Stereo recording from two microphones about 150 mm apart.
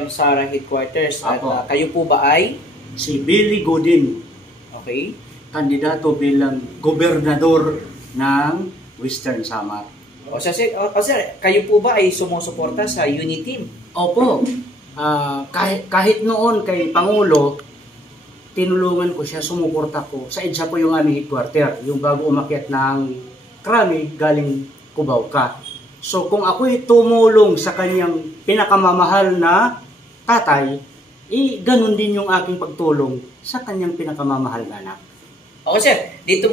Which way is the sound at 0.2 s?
90° left.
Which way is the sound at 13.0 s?
90° left.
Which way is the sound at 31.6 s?
10° left (ahead or behind).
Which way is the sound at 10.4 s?
90° left.